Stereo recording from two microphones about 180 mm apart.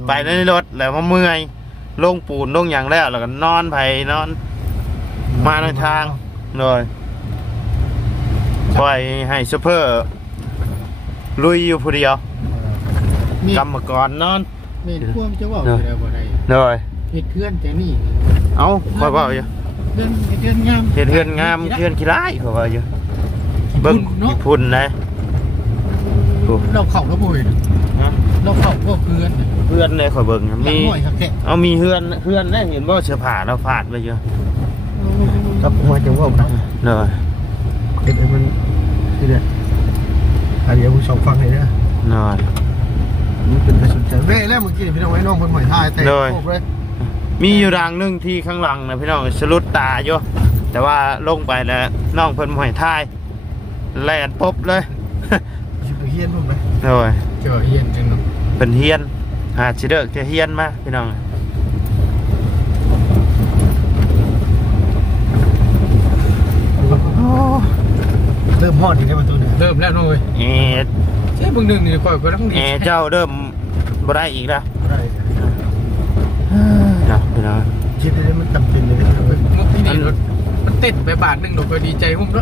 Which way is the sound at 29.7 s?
30° left (ahead or behind).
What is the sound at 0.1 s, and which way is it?
Speech, centre (ahead or behind).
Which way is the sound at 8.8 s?
5° left (ahead or behind).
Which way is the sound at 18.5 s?
20° right (ahead or behind).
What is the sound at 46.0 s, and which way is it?
Speech, centre (ahead or behind).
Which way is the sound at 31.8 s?
20° left (ahead or behind).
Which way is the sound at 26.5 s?
30° left (ahead or behind).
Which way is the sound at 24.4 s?
Centre (ahead or behind).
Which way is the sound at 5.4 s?
10° right (ahead or behind).